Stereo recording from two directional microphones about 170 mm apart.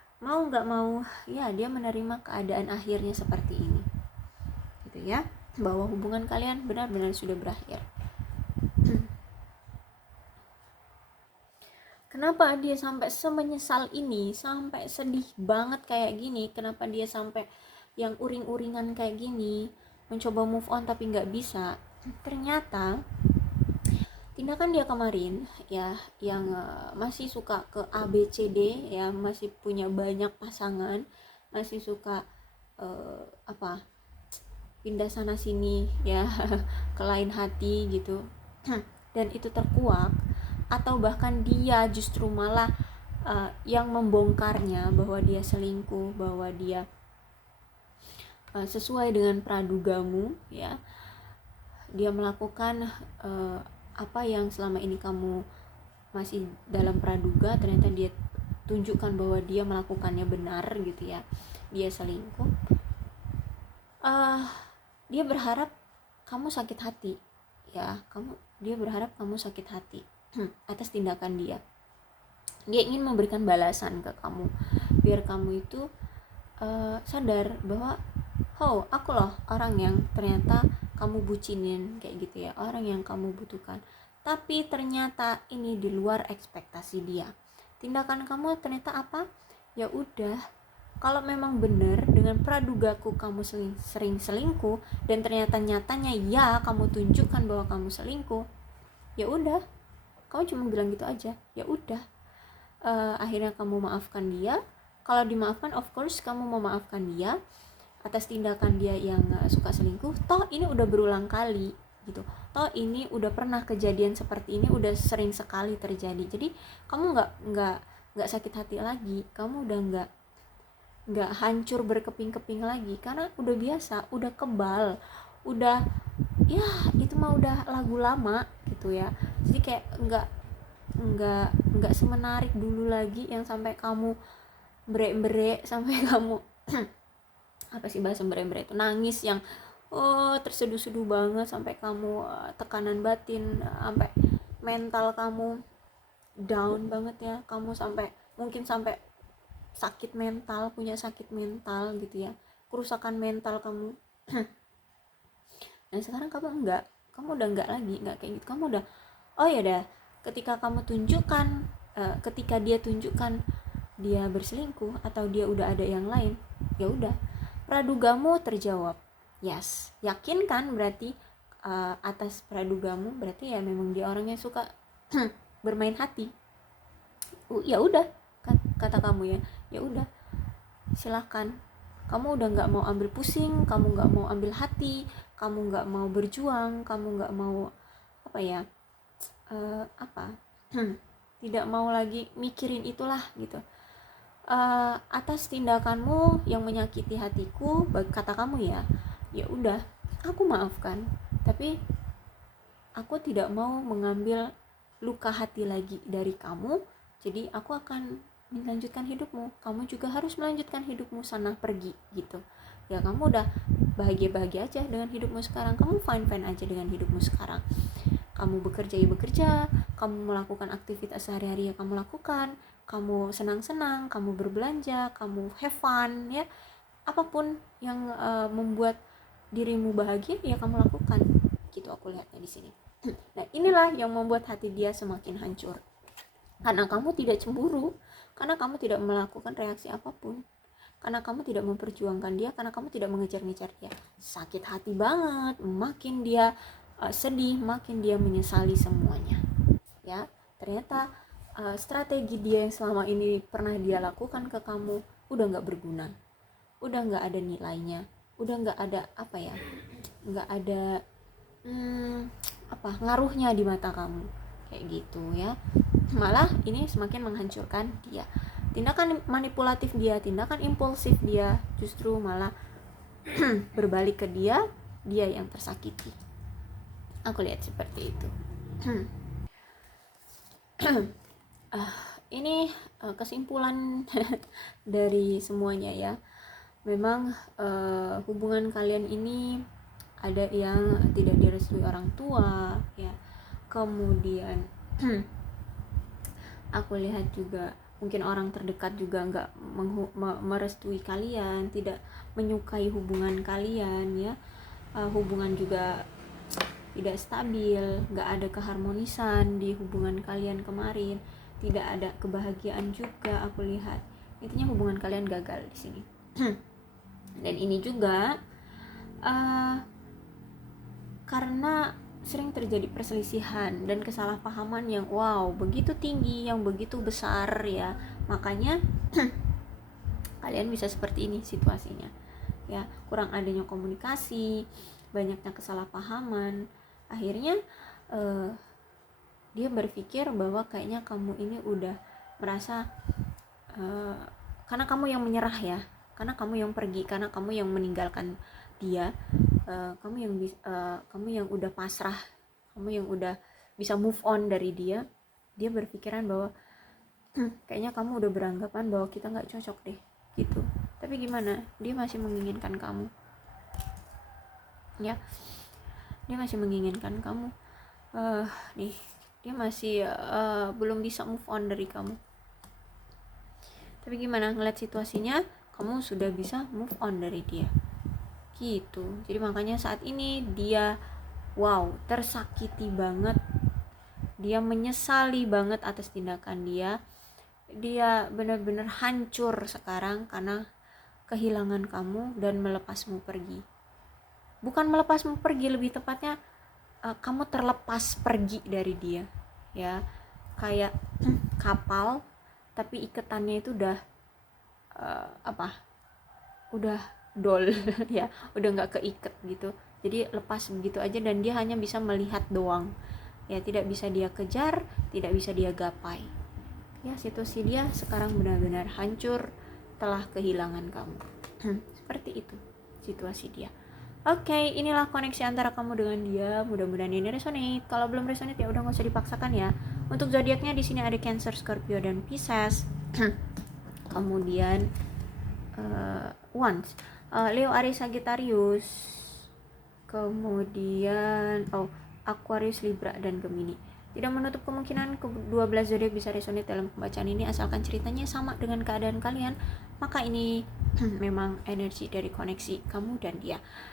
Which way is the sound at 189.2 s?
25° left (ahead or behind).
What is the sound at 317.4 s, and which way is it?
A woman's voice, 25° left (ahead or behind).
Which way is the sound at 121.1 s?
25° left (ahead or behind).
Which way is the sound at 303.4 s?
30° left (ahead or behind).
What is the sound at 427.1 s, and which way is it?
A woman's voice, centre (ahead or behind).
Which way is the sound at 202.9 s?
25° left (ahead or behind).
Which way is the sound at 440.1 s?
10° left (ahead or behind).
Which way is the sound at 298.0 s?
20° left (ahead or behind).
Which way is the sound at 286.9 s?
20° left (ahead or behind).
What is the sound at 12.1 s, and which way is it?
A woman's voice, 15° left (ahead or behind).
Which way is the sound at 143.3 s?
20° left (ahead or behind).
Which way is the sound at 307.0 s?
25° left (ahead or behind).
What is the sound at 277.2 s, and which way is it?
A woman's voice, 30° left (ahead or behind).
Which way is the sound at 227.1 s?
30° left (ahead or behind).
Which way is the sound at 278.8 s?
10° left (ahead or behind).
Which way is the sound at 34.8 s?
25° left (ahead or behind).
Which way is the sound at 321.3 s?
20° left (ahead or behind).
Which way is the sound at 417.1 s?
15° left (ahead or behind).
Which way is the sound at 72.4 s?
30° left (ahead or behind).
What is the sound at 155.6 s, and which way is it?
A woman's voice, 25° left (ahead or behind).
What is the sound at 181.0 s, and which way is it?
A woman's voice, 20° left (ahead or behind).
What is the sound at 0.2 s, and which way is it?
A woman's voice, 10° left (ahead or behind).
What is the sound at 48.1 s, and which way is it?
A woman's voice, 30° left (ahead or behind).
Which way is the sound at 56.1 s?
25° left (ahead or behind).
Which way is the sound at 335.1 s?
20° left (ahead or behind).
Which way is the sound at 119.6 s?
25° left (ahead or behind).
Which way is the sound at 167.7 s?
25° left (ahead or behind).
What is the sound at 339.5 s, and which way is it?
A woman's voice, 25° left (ahead or behind).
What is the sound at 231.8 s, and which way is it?
A woman's voice, 25° left (ahead or behind).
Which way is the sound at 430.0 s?
10° left (ahead or behind).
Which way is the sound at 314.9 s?
10° left (ahead or behind).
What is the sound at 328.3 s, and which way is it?
A woman's voice, 20° left (ahead or behind).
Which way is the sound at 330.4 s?
15° left (ahead or behind).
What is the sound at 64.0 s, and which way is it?
A child's voice, 30° left (ahead or behind).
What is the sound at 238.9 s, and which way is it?
A woman's voice, 25° left (ahead or behind).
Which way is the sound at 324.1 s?
20° left (ahead or behind).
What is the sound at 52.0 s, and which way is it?
Speech, 30° left (ahead or behind).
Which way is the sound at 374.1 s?
Centre (ahead or behind).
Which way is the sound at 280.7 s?
30° left (ahead or behind).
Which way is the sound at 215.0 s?
25° left (ahead or behind).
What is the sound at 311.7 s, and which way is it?
A woman's voice, 20° left (ahead or behind).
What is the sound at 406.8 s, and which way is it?
A woman's voice, 5° left (ahead or behind).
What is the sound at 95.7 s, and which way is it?
A woman's voice, 20° left (ahead or behind).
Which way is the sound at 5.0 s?
15° left (ahead or behind).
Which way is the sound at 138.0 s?
30° left (ahead or behind).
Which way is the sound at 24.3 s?
25° left (ahead or behind).